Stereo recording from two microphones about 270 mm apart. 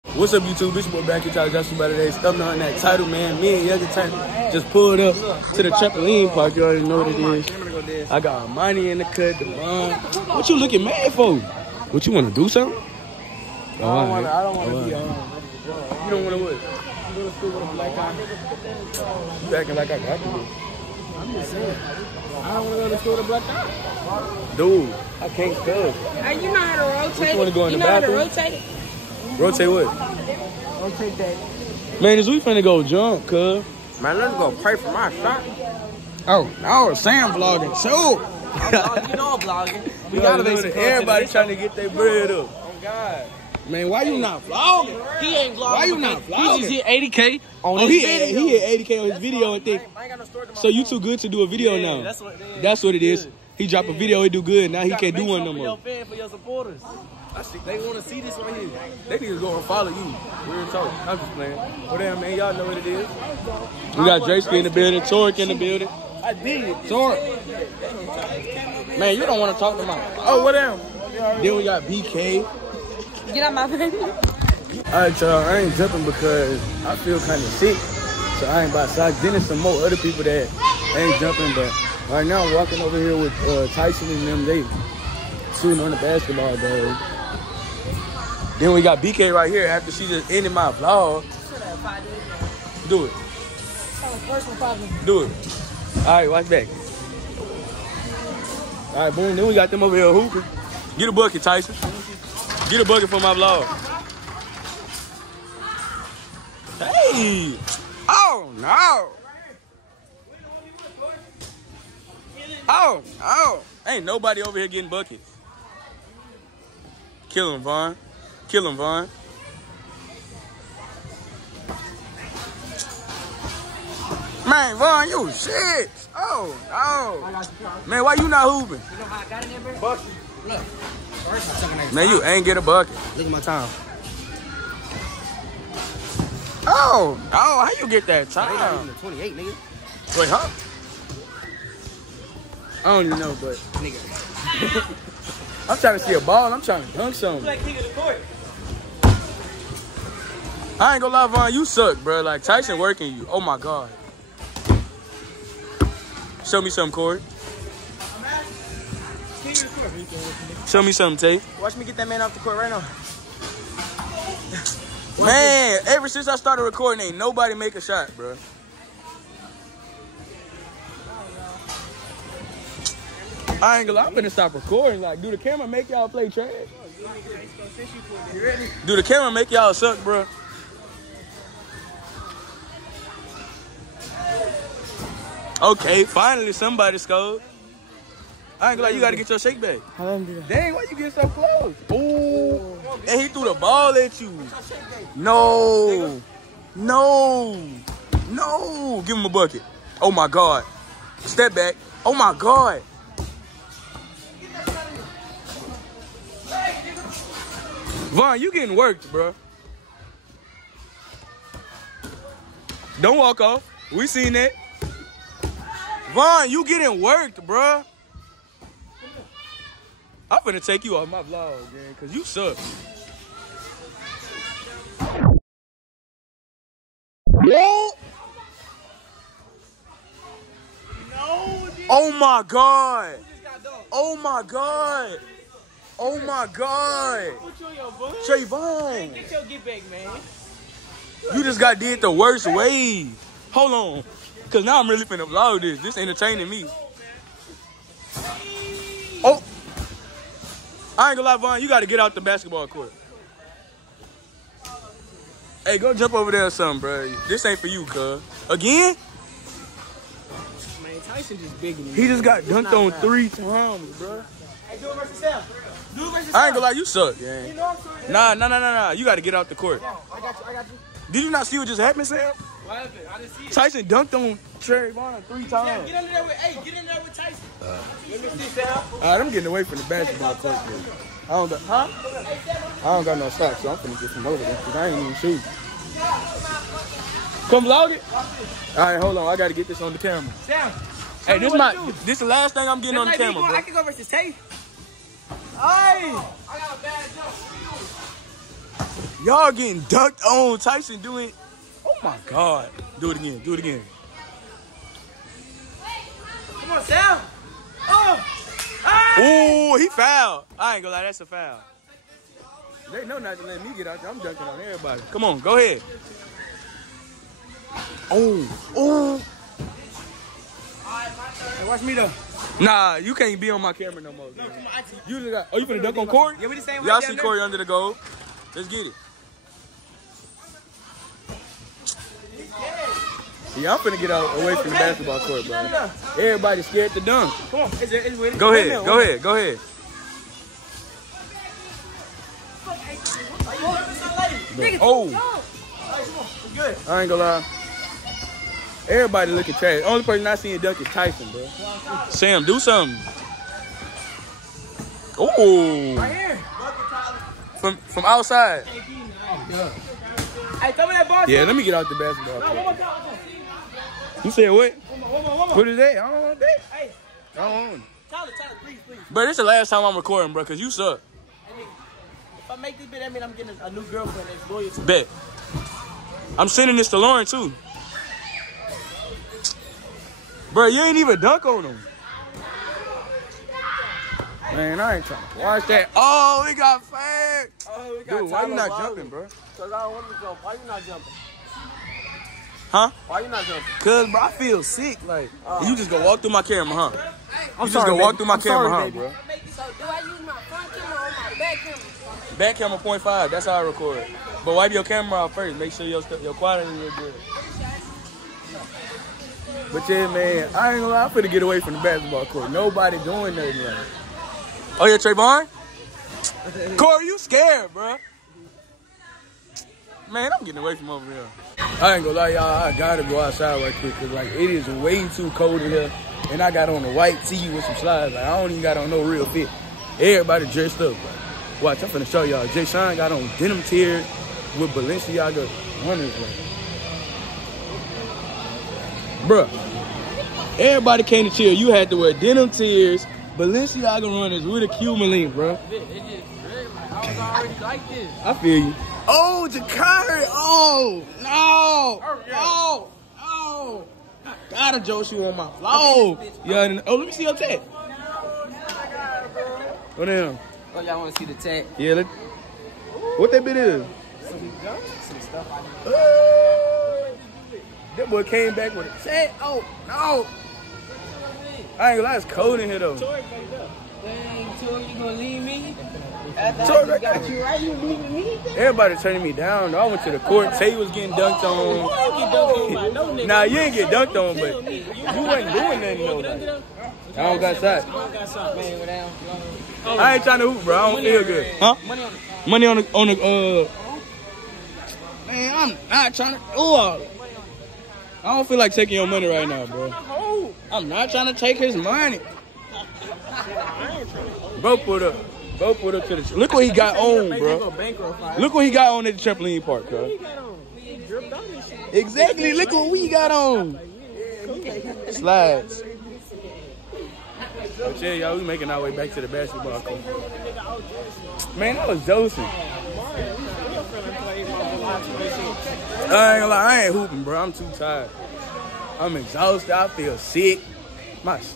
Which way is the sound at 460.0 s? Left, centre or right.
Centre.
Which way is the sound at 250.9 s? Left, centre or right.
Centre.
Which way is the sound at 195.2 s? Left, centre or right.
Centre.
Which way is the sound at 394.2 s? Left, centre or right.
Right.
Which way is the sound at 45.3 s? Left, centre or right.
Left.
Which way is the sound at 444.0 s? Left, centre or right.
Centre.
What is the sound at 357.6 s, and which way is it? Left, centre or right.
Speech, centre.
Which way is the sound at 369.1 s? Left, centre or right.
Right.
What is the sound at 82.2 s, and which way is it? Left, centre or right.
Speech, centre.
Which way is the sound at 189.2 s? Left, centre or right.
Right.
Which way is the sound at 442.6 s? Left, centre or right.
Centre.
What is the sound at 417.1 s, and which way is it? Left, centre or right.
Speech, right.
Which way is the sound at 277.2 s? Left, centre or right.
Left.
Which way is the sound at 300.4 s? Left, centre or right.
Centre.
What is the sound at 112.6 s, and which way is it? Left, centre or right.
Speech, right.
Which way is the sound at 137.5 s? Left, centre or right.
Right.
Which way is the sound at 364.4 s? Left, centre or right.
Right.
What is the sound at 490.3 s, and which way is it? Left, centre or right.
A man's voice, centre.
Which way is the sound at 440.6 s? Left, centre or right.
Centre.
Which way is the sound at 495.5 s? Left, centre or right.
Right.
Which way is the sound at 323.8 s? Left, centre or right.
Right.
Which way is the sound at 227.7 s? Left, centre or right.
Centre.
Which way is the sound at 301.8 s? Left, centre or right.
Right.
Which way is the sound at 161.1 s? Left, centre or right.
Right.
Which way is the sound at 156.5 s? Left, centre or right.
Centre.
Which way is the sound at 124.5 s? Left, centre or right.
Centre.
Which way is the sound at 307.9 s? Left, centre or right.
Right.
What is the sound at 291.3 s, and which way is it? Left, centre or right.
Speech, right.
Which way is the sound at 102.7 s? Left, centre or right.
Right.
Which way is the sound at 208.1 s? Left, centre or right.
Right.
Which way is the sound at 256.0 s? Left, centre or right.
Centre.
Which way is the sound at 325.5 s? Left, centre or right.
Right.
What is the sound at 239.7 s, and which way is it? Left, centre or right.
A man's voice, right.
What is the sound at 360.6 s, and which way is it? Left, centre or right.
A man's voice, right.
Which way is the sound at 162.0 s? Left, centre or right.
Centre.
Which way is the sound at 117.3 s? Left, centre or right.
Centre.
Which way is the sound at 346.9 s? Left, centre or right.
Centre.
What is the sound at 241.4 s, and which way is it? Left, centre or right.
A man's voice, centre.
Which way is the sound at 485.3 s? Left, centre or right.
Centre.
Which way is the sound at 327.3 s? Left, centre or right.
Centre.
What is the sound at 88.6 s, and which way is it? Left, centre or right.
Speech, centre.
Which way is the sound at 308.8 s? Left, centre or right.
Right.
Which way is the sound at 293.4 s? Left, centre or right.
Right.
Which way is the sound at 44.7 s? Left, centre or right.
Centre.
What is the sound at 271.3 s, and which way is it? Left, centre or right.
Speech, centre.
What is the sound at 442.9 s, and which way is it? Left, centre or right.
Speech, centre.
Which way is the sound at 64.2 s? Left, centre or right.
Centre.